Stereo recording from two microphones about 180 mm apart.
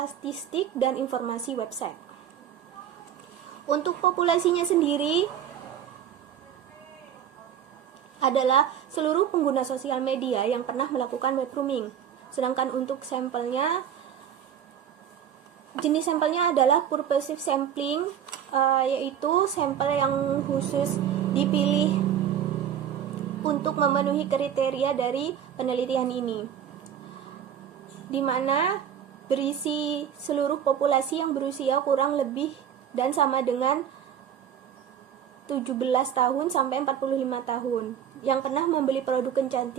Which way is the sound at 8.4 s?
35° left (ahead or behind).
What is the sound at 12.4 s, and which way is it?
Speech, 30° left (ahead or behind).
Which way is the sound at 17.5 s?
30° left (ahead or behind).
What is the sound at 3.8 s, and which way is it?
Speech, 30° left (ahead or behind).